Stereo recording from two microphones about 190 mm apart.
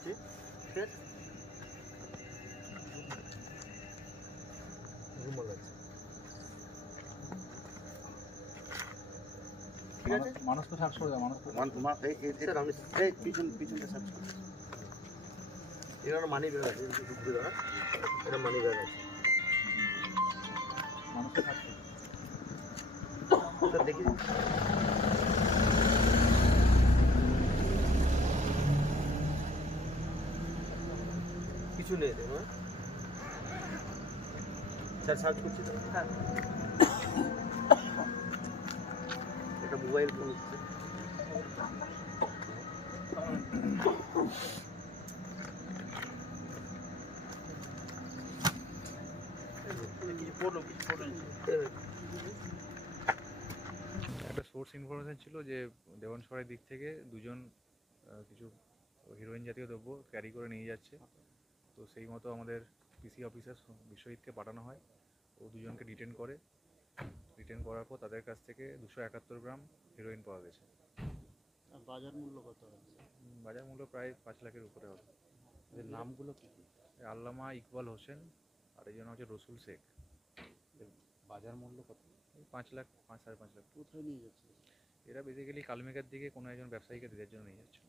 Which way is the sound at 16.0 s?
15° right (ahead or behind).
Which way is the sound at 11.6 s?
15° right (ahead or behind).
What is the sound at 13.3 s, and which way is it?
Speech, 30° left (ahead or behind).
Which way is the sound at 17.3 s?
15° right (ahead or behind).